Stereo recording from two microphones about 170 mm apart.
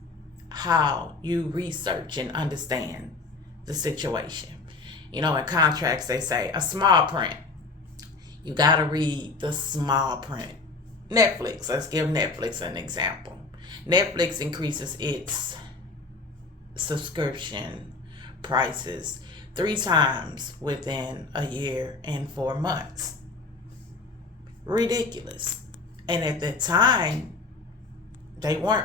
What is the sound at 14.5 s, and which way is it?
Speech, 25° right (ahead or behind).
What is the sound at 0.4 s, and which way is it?
Speech, 25° right (ahead or behind).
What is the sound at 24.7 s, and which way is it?
Speech, 25° right (ahead or behind).